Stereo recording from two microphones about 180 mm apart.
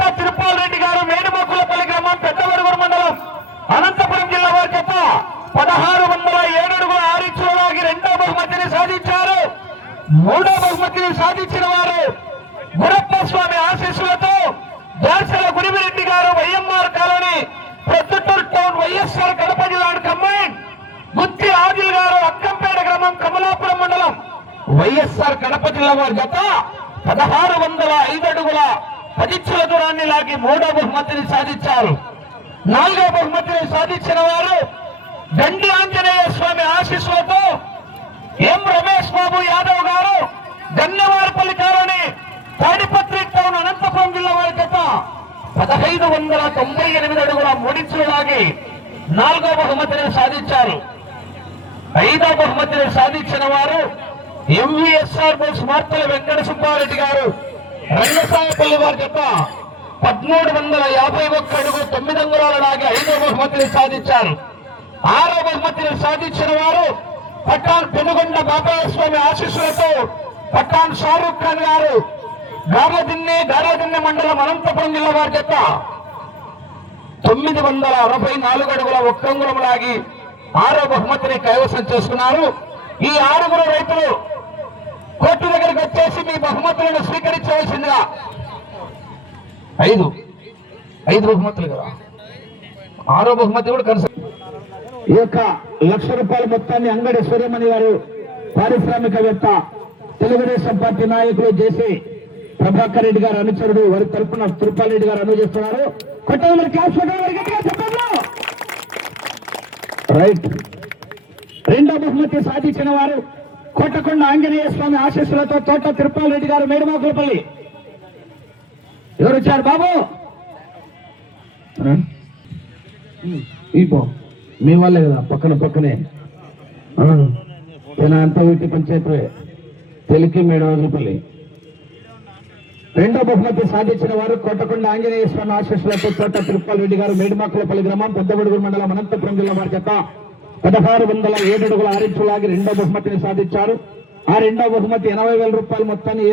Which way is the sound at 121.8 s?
55° right (ahead or behind).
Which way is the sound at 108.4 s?
15° right (ahead or behind).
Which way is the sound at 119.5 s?
65° right (ahead or behind).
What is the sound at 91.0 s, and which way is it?
A man's voice, 20° left (ahead or behind).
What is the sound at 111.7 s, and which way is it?
Speech, 65° right (ahead or behind).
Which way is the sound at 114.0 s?
65° right (ahead or behind).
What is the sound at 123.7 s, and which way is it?
A man's voice, 70° right (ahead or behind).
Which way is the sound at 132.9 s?
70° right (ahead or behind).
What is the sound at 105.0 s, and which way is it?
A man's voice, 70° right (ahead or behind).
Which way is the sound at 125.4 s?
65° right (ahead or behind).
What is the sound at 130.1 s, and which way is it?
Speech, 65° right (ahead or behind).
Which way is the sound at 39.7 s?
30° left (ahead or behind).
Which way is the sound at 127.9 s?
65° right (ahead or behind).